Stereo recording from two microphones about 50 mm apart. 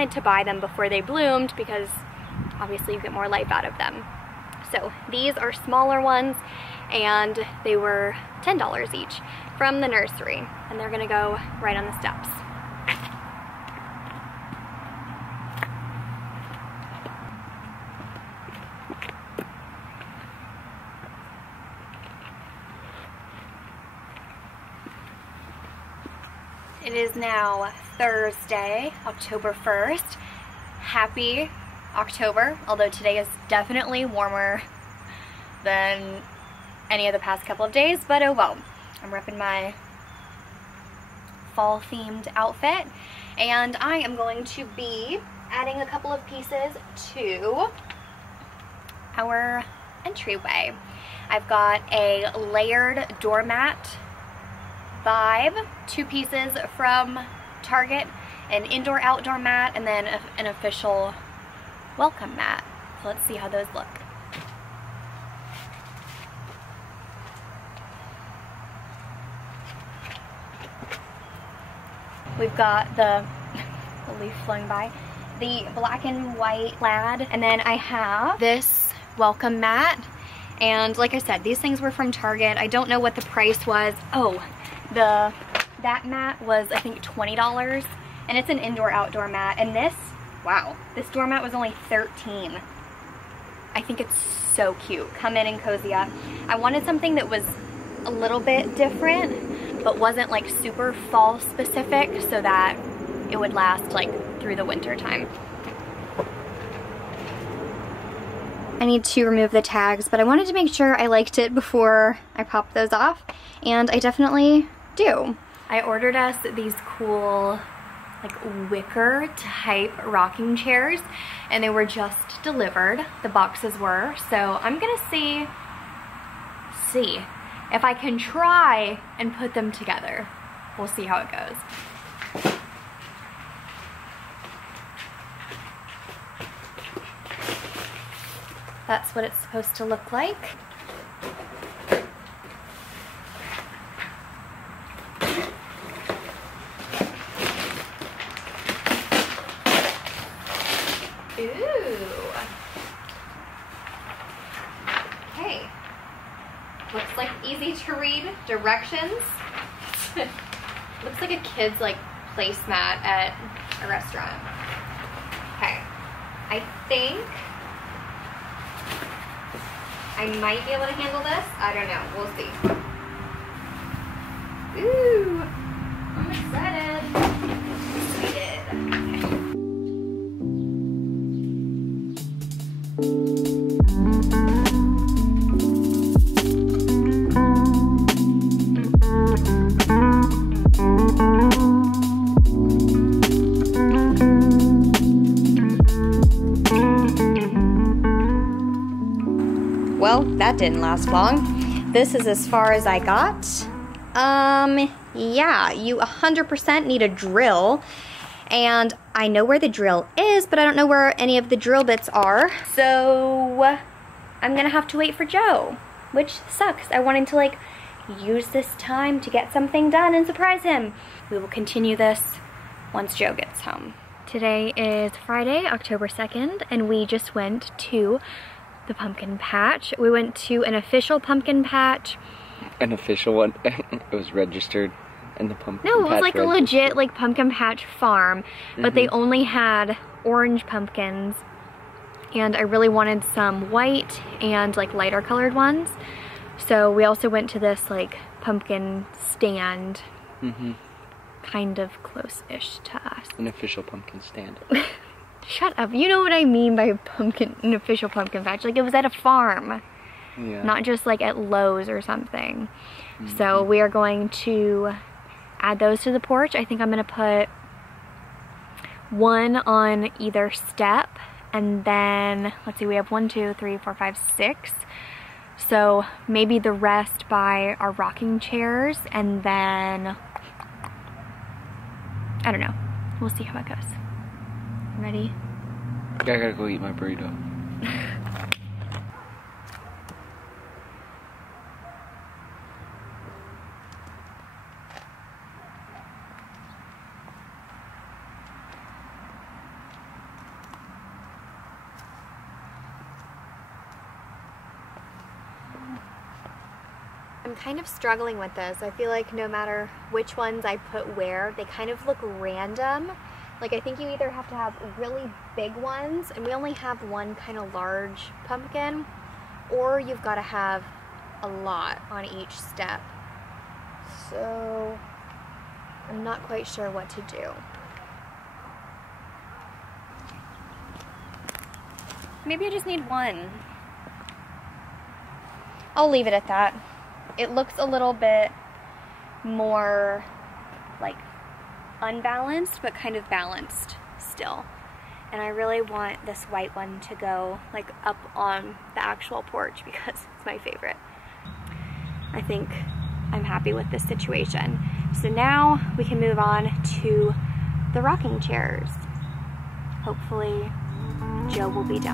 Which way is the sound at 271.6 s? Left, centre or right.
Centre.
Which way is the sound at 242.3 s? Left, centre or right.
Centre.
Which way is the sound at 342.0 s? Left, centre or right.
Centre.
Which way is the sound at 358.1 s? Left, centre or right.
Right.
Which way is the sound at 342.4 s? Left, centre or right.
Right.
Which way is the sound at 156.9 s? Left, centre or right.
Centre.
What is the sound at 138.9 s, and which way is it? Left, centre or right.
A woman's voice, centre.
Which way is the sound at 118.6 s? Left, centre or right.
Centre.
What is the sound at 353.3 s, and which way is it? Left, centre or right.
A woman's voice, right.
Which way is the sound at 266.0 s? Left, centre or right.
Centre.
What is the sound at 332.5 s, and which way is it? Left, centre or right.
Speech, centre.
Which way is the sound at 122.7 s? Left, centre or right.
Centre.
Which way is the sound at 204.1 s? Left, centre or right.
Centre.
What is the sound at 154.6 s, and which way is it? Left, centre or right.
Walk, centre.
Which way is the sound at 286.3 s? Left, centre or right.
Right.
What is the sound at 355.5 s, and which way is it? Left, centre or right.
Speech, right.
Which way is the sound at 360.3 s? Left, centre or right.
Right.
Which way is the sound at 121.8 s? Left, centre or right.
Centre.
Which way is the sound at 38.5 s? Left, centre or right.
Centre.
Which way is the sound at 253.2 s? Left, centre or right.
Right.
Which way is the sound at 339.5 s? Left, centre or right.
Right.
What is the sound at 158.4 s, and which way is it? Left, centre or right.
A woman's voice, centre.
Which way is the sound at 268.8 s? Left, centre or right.
Centre.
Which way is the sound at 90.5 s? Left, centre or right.
Centre.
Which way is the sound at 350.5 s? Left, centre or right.
Right.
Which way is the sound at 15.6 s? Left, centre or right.
Left.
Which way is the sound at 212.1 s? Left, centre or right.
Centre.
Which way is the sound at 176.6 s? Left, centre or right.
Centre.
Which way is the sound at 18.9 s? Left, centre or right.
Centre.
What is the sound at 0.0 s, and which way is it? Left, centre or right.
Speech, centre.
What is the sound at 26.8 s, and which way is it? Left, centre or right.
A woman's voice, centre.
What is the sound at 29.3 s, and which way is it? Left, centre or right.
Speech, centre.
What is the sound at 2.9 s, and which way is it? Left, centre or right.
Speech, centre.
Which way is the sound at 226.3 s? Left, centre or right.
Centre.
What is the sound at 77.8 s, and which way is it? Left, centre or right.
Speech, centre.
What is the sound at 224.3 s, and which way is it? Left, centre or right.
Speech, centre.